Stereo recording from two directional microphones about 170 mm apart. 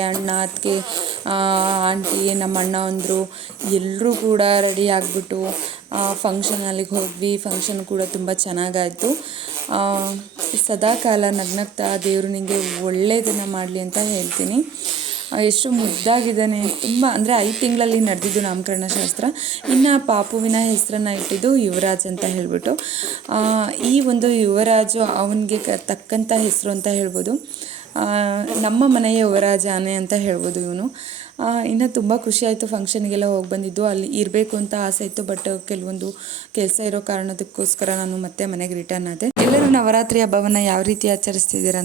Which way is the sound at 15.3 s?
30° right (ahead or behind).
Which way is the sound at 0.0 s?
35° right (ahead or behind).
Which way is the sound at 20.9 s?
35° right (ahead or behind).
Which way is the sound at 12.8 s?
30° right (ahead or behind).